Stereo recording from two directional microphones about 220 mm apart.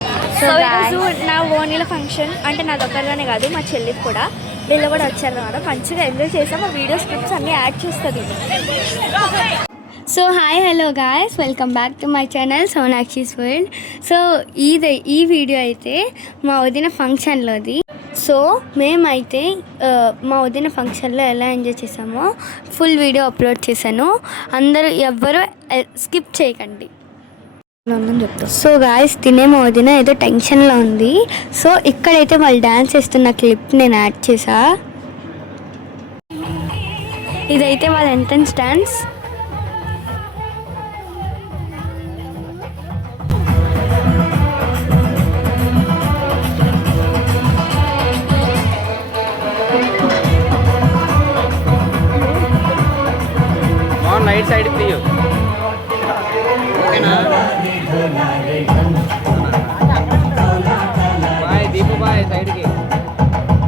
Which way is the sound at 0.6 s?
15° right (ahead or behind).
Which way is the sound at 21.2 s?
35° left (ahead or behind).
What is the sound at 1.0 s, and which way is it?
A woman's voice, 5° left (ahead or behind).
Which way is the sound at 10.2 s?
30° left (ahead or behind).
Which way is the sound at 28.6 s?
35° left (ahead or behind).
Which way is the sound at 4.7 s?
10° left (ahead or behind).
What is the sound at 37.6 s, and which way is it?
A woman's voice, 45° left (ahead or behind).